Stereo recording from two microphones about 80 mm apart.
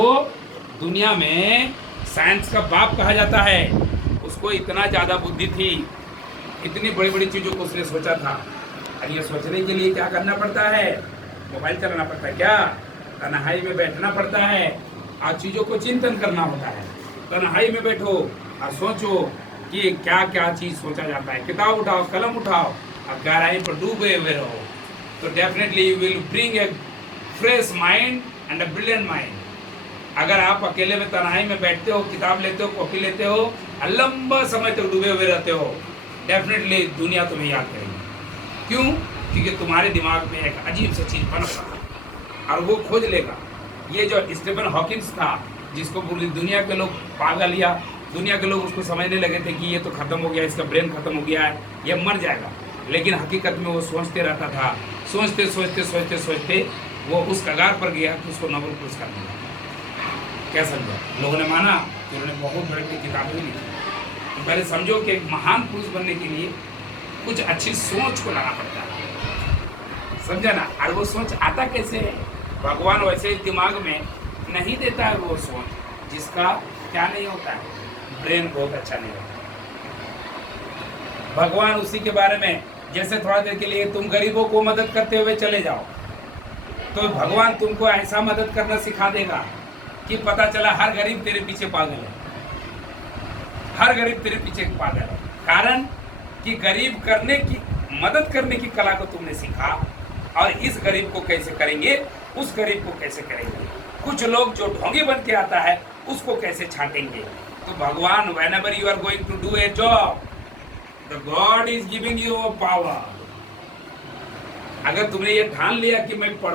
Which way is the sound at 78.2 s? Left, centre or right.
Right.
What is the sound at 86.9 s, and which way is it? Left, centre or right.
A man's voice, right.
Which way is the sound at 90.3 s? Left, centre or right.
Right.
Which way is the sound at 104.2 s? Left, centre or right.
Right.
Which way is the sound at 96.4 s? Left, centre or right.
Right.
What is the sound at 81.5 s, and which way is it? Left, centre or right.
A man's voice, right.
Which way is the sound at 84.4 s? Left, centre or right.
Right.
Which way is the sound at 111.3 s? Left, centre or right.
Right.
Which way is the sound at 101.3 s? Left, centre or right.
Right.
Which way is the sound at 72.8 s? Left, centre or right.
Right.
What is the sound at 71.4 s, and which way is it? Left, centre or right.
A man's voice, centre.